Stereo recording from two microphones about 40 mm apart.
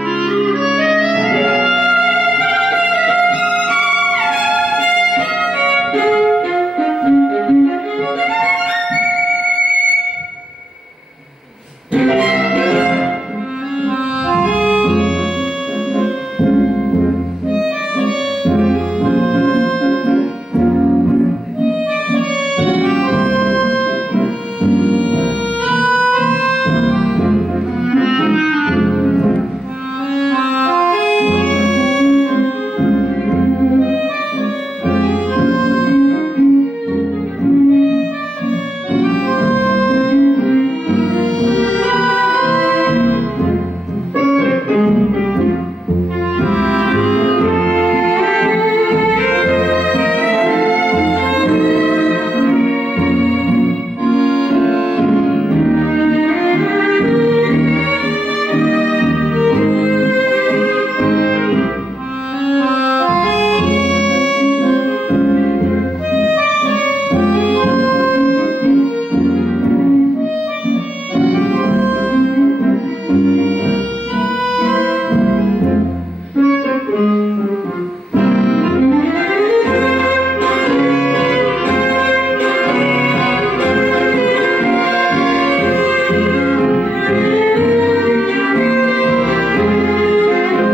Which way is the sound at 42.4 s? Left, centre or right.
Left.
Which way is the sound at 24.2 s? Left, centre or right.
Centre.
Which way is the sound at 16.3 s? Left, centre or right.
Centre.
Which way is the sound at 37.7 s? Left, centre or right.
Centre.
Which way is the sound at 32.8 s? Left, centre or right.
Centre.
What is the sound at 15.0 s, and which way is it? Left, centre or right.
Music, centre.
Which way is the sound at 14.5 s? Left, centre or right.
Right.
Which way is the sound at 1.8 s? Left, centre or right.
Right.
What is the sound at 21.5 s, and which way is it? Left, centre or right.
Music, centre.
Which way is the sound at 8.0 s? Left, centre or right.
Right.